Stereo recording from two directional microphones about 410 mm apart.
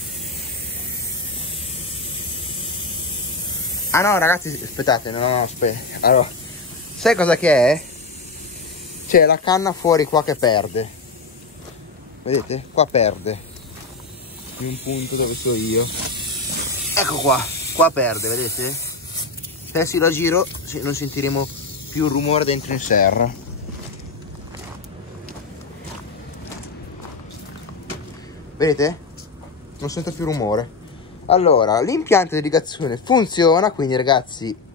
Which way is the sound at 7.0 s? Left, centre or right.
Centre.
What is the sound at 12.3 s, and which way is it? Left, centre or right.
Speech, centre.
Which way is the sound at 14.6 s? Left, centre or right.
Centre.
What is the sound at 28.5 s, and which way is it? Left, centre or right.
Speech, centre.